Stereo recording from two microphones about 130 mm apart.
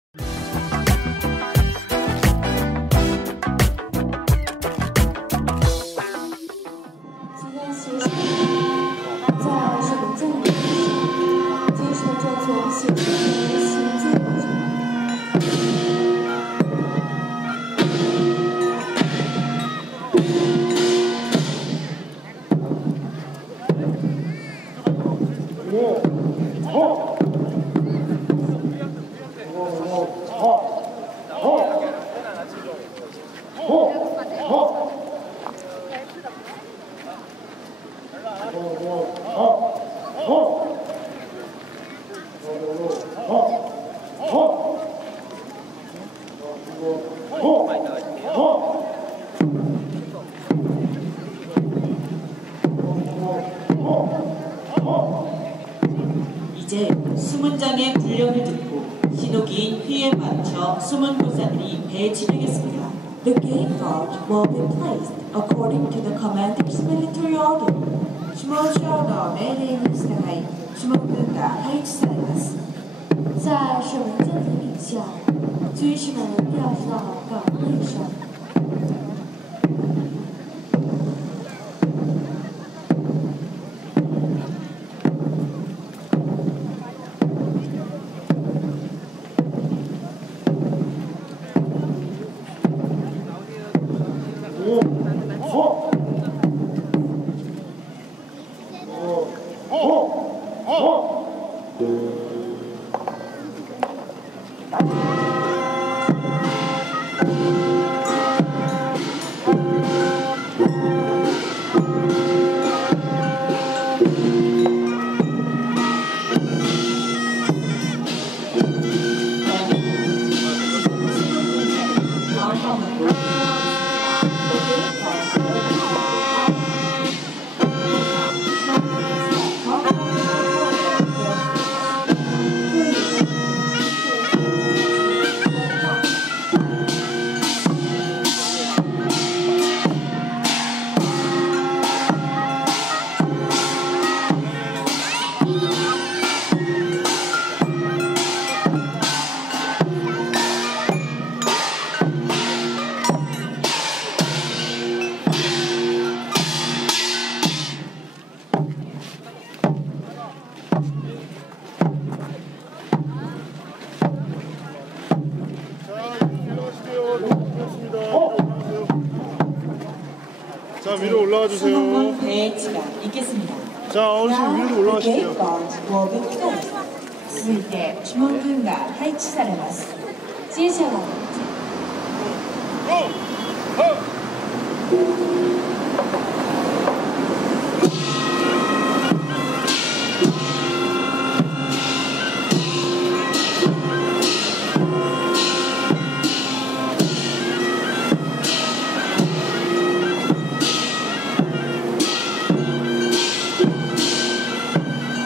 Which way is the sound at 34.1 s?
10° right (ahead or behind).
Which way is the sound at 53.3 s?
15° right (ahead or behind).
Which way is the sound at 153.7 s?
5° right (ahead or behind).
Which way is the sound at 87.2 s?
15° right (ahead or behind).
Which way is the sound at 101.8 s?
10° right (ahead or behind).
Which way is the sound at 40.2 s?
10° right (ahead or behind).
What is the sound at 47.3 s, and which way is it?
A man's voice, 10° right (ahead or behind).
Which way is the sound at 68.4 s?
5° right (ahead or behind).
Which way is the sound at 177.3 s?
5° right (ahead or behind).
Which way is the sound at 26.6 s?
10° right (ahead or behind).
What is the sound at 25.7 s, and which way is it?
Music, 15° right (ahead or behind).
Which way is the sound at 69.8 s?
25° right (ahead or behind).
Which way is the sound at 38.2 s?
15° right (ahead or behind).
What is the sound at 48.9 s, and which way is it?
Music, 15° right (ahead or behind).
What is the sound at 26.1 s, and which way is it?
Music, 30° right (ahead or behind).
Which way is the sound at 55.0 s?
35° right (ahead or behind).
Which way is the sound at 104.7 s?
10° right (ahead or behind).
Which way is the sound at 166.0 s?
10° right (ahead or behind).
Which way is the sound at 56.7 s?
10° right (ahead or behind).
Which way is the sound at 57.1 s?
5° right (ahead or behind).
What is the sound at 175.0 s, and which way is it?
A woman's voice, 10° right (ahead or behind).